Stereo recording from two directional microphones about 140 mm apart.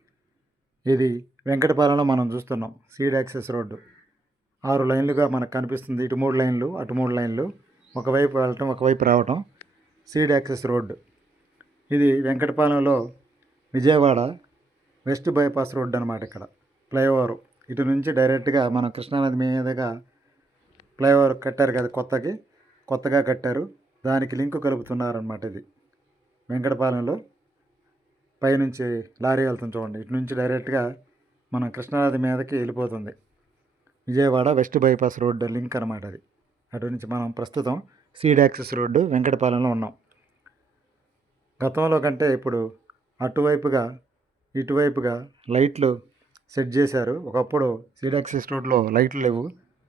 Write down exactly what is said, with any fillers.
ఇది వెంకటపాలెంలో మనం చూస్తున్నాం సీడ్ యాక్సెస్ రోడ్డు. ఆరు లైన్లుగా మనకు కనిపిస్తుంది. ఇటు మూడు లైన్లు, అటు మూడు లైన్లు, ఒకవైపు వెళ్ళటం ఒకవైపు రావటం సీడ్ యాక్సెస్ రోడ్డు. ఇది వెంకటపాలెంలో విజయవాడ వెస్ట్ బైపాస్ రోడ్డు అనమాట. ఇక్కడ ఫ్లైఓవర్ ఇటు నుంచి డైరెక్ట్గా మన కృష్ణానది మీదుగా ఫ్లైఓవర్ కట్టారు కదా, కొత్తకి కొత్తగా కట్టారు, దానికి లింకు కలుపుతున్నారనమాట. ఇది వెంకటపాలెంలో పైనుంచి లారీ వెళ్తుంది చూడండి. ఇటు నుంచి డైరెక్ట్గా మన కృష్ణానది మీదకి వెళ్ళిపోతుంది. Vijayawada west bypass road link అనమాట అది. అటు నుంచి మనం ప్రస్తుతం సీడ్ యాక్సెస్ రోడ్డు వెంకటపాలెంలో ఉన్నాం. గతంలో కంటే ఇప్పుడు అటువైపుగా ఇటువైపుగా లైట్లు సెట్ చేశారు. ఒకప్పుడు సీడ్ యాక్సెస్ రోడ్లో లైట్లు లేవు,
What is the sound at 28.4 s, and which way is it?
Speech, 20° right (ahead or behind).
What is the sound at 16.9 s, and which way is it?
Speech, 15° right (ahead or behind).